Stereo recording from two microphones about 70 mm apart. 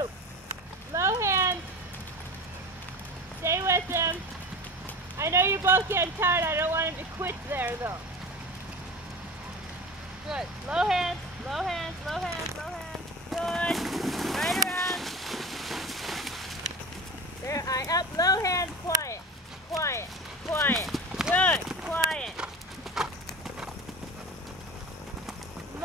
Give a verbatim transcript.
Low hand. Stay with him. I know you're both getting tired. I don't want him to quit there though. Good. Low hands, low hands, low hands, low hands. Good. Right around. There, I up. Low hands, quiet. Quiet. Quiet. Good. Quiet.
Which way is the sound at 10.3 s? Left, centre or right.
Centre.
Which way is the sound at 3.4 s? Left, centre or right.
Right.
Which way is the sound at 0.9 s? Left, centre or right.
Right.